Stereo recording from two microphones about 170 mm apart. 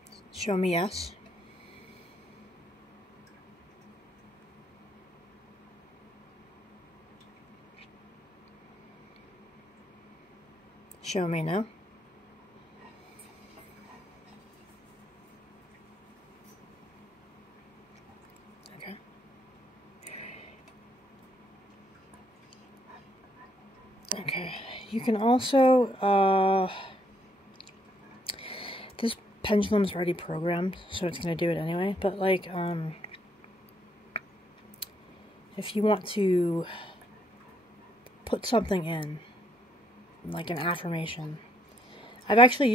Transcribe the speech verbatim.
Show me yes. Show me no. Okay. Okay. You can also, uh, this pendulum's already programmed, so it's going to do it anyway, but like, um, if you want to put something in, like an affirmation, I've actually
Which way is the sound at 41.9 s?
30° left (ahead or behind).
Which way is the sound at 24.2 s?
35° left (ahead or behind).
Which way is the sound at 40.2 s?
30° left (ahead or behind).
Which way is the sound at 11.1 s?
40° left (ahead or behind).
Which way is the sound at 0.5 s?
40° left (ahead or behind).